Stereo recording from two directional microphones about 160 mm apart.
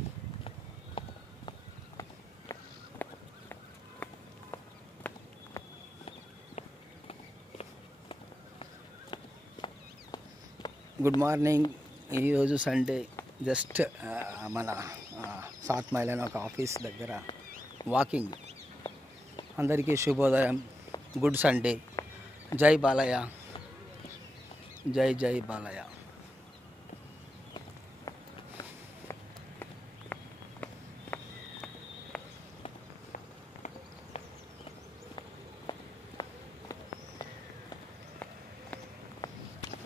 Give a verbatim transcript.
Good morning. ఈరోజు Sunday. Just మన సాత్ మైల్ అనే ఒక ఆఫీస్ దగ్గర వాకింగ్. అందరికీ శుభోదయం. Good Sunday. జై బాలయ్య, జై జై బాలయ్య.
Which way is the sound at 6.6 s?
45° left (ahead or behind).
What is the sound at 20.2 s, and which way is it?
Speech, 10° right (ahead or behind).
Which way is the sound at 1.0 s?
30° left (ahead or behind).